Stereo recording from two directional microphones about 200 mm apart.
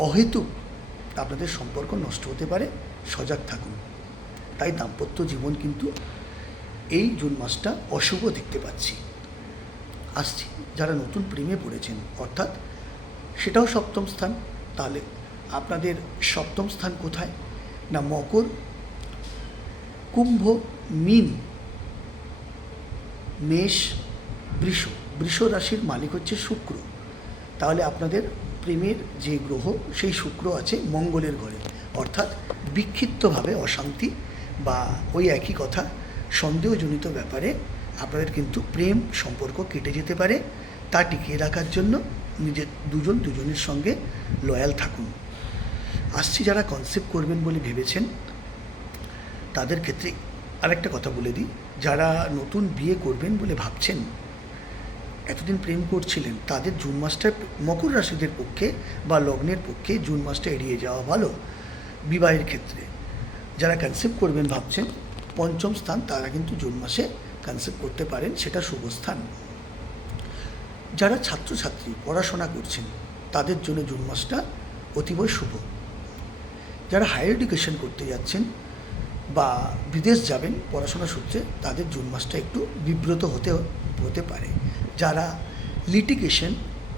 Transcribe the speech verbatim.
অহেতুক আপনাদের সম্পর্ক নষ্ট হতে পারে, সজাগ থাকুন। তাই দাম্পত্য জীবন কিন্তু এই জুন মাসটা অশুভ দেখতে পাচ্ছি। আসছি যারা নতুন প্রেমে পড়েছেন, অর্থাৎ সেটাও সপ্তম স্থান, তাহলে আপনাদের সপ্তম স্থান কোথায় না মকর, কুম্ভ, মীন, মেষ, বৃষ। বৃষ রাশির মালিক হচ্ছে শুক্র, তাহলে আপনাদের প্রেমের যে গ্রহ সেই শুক্র আছে মঙ্গলের ঘরে, অর্থাৎ বিক্ষিপ্তভাবে অশান্তি বা ওই একই কথা সন্দেহজনিত ব্যাপারে আপনাদের কিন্তু প্রেম সম্পর্ক কেটে যেতে পারে। তা টিকিয়ে রাখার জন্য নিজের দুজন দুজনের সঙ্গে লয়াল থাকুন। আসছি যারা কনসেপ্ট করবেন বলে ভেবেছেন তাদের ক্ষেত্রে আরেকটা কথা বলে দিই, যারা নতুন বিয়ে করবেন বলে ভাবছেন, এতদিন প্রেম করছিলেন, তাদের জুন মাসটা মকর রাশিদের পক্ষে বা লগ্নের পক্ষে জুন মাসটা এড়িয়ে যাওয়া ভালো বিবাহের ক্ষেত্রে। যারা কনসেপ্ট করবেন ভাবছেন, পঞ্চম স্থান, তারা কিন্তু জুন মাসে কনসেপ্ট করতে পারেন, সেটা শুভ স্থান। যারা ছাত্রছাত্রী পড়াশোনা করছেন তাদের জন্য জুন মাসটা অতীবই শুভ। যারা হায়ার এডুকেশন করতে যাচ্ছেন বা বিদেশ যাবেন পড়াশোনা সূত্রে, তাদের জুন মাসটা একটু বিব্রত হতে হতে পারে। যারা লিটিগেশন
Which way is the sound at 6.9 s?
5° right (ahead or behind).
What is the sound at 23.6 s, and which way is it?
Speech, 5° right (ahead or behind).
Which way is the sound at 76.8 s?
5° right (ahead or behind).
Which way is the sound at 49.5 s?
5° right (ahead or behind).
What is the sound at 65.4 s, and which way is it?
A man's voice, centre (ahead or behind).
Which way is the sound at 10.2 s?
5° right (ahead or behind).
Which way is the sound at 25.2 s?
5° right (ahead or behind).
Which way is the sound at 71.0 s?
Centre (ahead or behind).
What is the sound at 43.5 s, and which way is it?
A man's voice, 5° right (ahead or behind).